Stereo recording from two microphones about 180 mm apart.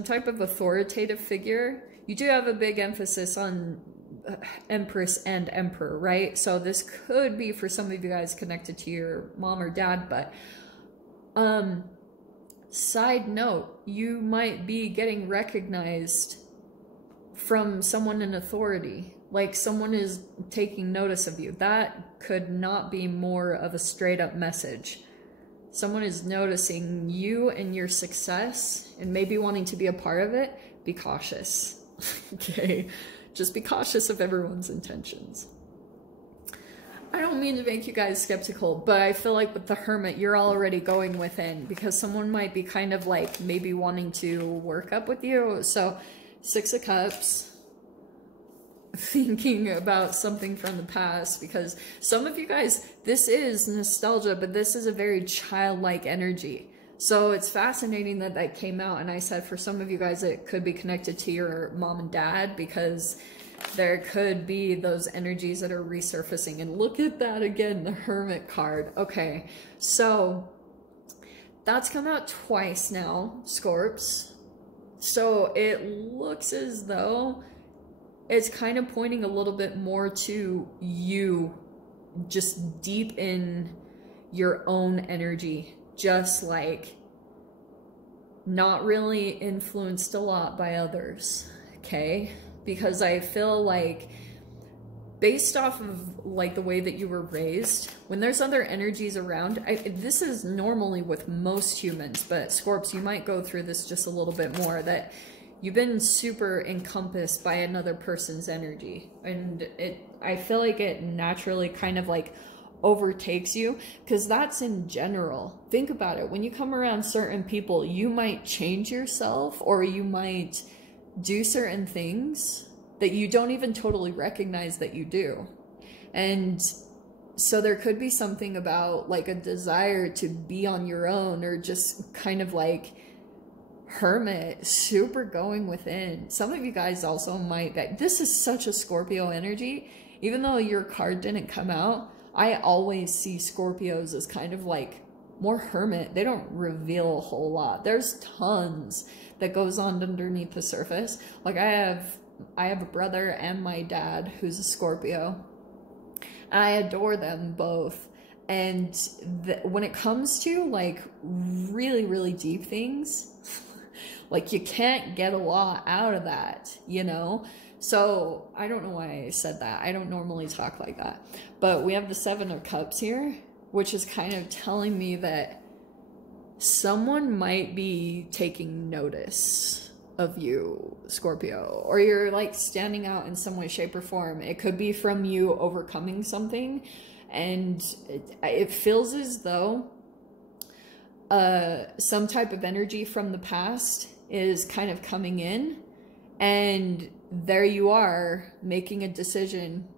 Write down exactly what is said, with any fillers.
type of authoritative figure. You do have a big emphasis on Empress and Emperor, right? So this could be for some of you guys connected to your mom or dad, but um side note, you might be getting recognized from someone in authority, like someone is taking notice of you. That could not be more of a straight up message. Someone is noticing you and your success and maybe wanting to be a part of it. Be cautious. Okay, just be cautious of everyone's intentions. I don't mean to make you guys skeptical, but I feel like with the Hermit, you're already going within, because someone might be kind of like maybe wanting to work up with you. So Six of Cups, thinking about something from the past, because some of you guys, this is nostalgia, but this is a very childlike energy. So it's fascinating that that came out. And I said for some of you guys, it could be connected to your mom and dad, because there could be those energies that are resurfacing. And look at that again, the Hermit card. Okay, so that's come out twice now, Scorps. So it looks as though it's kind of pointing a little bit more to you, just deep in your own energy, just like not really influenced a lot by others, okay? Because I feel like based off of like the way that you were raised, when there's other energies around, I, this is normally with most humans, but Scorps, you might go through this just a little bit more, that you've been super encompassed by another person's energy. And it, I feel like it naturally kind of like overtakes you, because that's in general. Think about it. When you come around certain people, you might change yourself, or you might do certain things that you don't even totally recognize that you do. And so there could be something about like a desire to be on your own, or just kind of like Hermit, super going within. Some of you guys also might, this is such a Scorpio energy. Even though your card didn't come out, I always see Scorpios as kind of like more hermit. They don't reveal a whole lot. There's tons that goes on underneath the surface. Like I have, I have a brother and my dad who's a Scorpio. And I adore them both. And the, when it comes to like really, really deep things, like you can't get a lot out of that, you know? So I don't know why I said that. I don't normally talk like that. But we have the Seven of Cups here, which is kind of telling me that someone might be taking notice of you, Scorpio, or you're like standing out in some way, shape, or form. It could be from you overcoming something, and it, it feels as though uh, some type of energy from the past is kind of coming in, and there you are making a decision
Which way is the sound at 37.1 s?
70° right (ahead or behind).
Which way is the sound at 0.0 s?
70° right (ahead or behind).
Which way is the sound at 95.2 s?
75° right (ahead or behind).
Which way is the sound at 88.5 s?
75° right (ahead or behind).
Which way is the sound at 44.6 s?
70° right (ahead or behind).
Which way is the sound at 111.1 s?
50° right (ahead or behind).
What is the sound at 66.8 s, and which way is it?
A woman's voice, 50° right (ahead or behind).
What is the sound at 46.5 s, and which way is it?
A woman's voice, 45° right (ahead or behind).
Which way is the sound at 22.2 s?
65° right (ahead or behind).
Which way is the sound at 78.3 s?
75° right (ahead or behind).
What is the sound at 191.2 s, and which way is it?
A woman's voice, 50° right (ahead or behind).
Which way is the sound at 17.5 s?
70° right (ahead or behind).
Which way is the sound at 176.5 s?
70° right (ahead or behind).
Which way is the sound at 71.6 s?
75° right (ahead or behind).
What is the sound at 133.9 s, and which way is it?
Speech, 55° right (ahead or behind).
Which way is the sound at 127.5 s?
55° right (ahead or behind).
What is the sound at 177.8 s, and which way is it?
Speech, 70° right (ahead or behind).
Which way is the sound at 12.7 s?
70° right (ahead or behind).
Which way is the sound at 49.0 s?
75° right (ahead or behind).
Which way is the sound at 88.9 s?
75° right (ahead or behind).